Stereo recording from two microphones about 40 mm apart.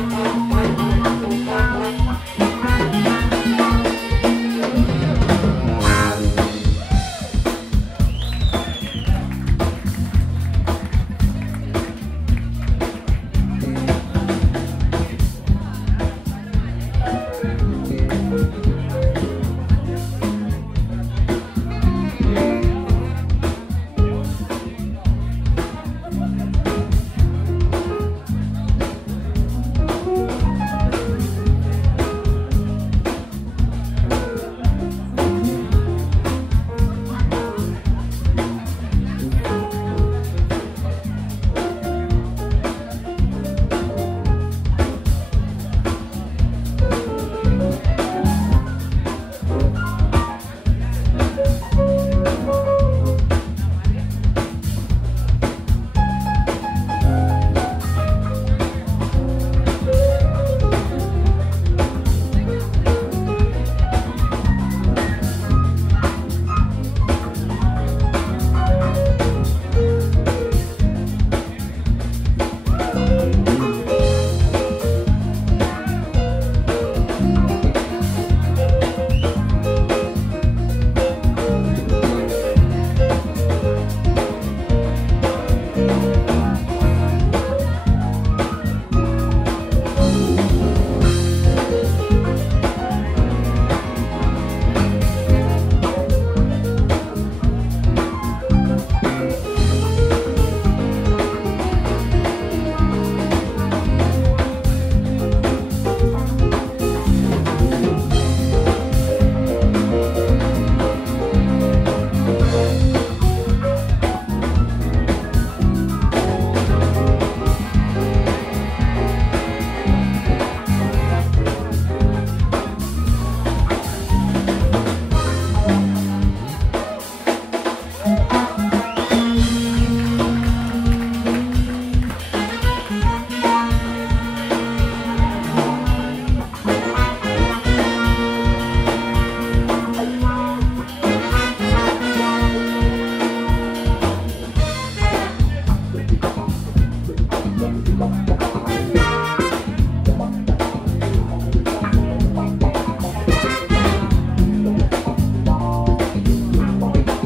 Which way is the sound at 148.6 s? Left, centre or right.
Centre.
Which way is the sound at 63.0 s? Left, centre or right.
Centre.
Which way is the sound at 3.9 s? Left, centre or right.
Centre.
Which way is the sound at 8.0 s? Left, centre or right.
Centre.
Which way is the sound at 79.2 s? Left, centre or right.
Centre.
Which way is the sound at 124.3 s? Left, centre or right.
Centre.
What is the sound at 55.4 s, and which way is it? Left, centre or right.
Music, centre.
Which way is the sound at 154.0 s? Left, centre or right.
Centre.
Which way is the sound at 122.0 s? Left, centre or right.
Centre.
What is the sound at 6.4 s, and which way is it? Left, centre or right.
Drum kit, centre.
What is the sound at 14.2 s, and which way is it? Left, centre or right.
Music, centre.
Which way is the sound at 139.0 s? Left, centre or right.
Centre.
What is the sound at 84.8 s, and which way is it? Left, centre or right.
Music, centre.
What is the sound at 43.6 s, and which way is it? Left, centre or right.
Music, centre.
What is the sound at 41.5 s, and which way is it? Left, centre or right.
Music, centre.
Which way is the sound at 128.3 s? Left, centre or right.
Centre.